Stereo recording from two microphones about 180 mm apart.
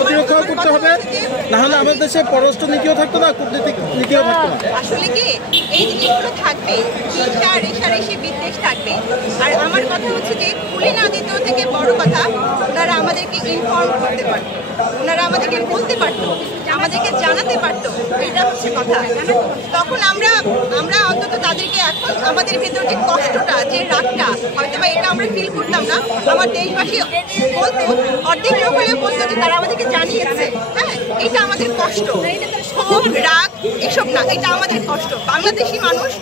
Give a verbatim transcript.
প্রতিরক্ষা করতে হবে, না হলে আমাদের দেশে পররাষ্ট্র নীতিও থাকতো না, কূটনৈতিক নীতিও থাকতো না। আসলে কি এই জিনিসগুলো থাকবে, হিংসা রেশারেশি বিদ্বেষ থাকবে। আর আমার কথা হচ্ছে যে খুলে না দিতেও থেকে বড় কথা, ওনারা আমাদেরকে ইনফর্ম করতে পারত, ওনারা আমাদেরকে বলতে পারতো, আমাদেরকে জানাতে পারতো, এটা হচ্ছে কথা। তখন আমরা আমরা অন্তত তাদেরকে এখন আমাদের ভেতর যে কষ্টটা, যে রাগটা, হয়তো বা এটা আমরা ফিল করতাম না। আমার দেশবাসী বলতো, অর্ধেক লোক হলেও বলতো যে তারা আমাদেরকে জানিয়েছে। হ্যাঁ, এটা আমাদের কষ্ট, রাগ এসব না, এটা আমাদের কষ্ট। বাংলাদেশি মানুষ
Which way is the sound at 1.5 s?
70° left (ahead or behind).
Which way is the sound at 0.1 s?
70° left (ahead or behind).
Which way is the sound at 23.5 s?
5° right (ahead or behind).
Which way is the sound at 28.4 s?
5° right (ahead or behind).